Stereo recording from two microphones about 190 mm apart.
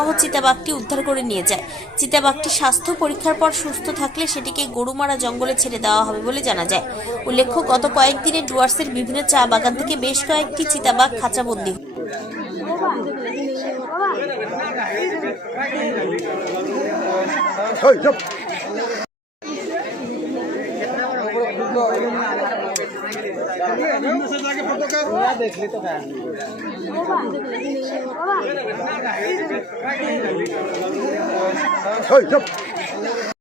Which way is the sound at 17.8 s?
25° left (ahead or behind).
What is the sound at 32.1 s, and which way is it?
Speech, 25° left (ahead or behind).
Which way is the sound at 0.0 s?
Centre (ahead or behind).